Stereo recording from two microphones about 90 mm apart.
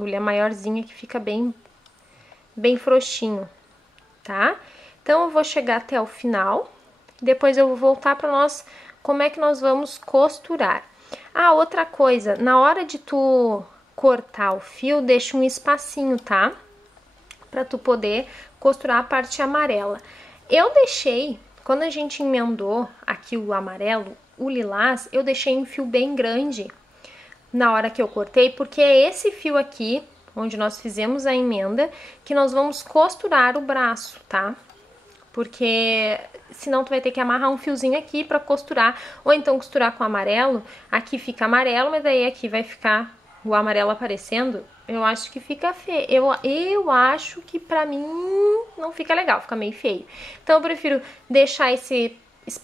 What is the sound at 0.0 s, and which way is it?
Speech, 5° right (ahead or behind).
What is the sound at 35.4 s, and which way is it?
Speech, 5° right (ahead or behind).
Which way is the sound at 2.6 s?
Centre (ahead or behind).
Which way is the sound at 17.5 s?
5° right (ahead or behind).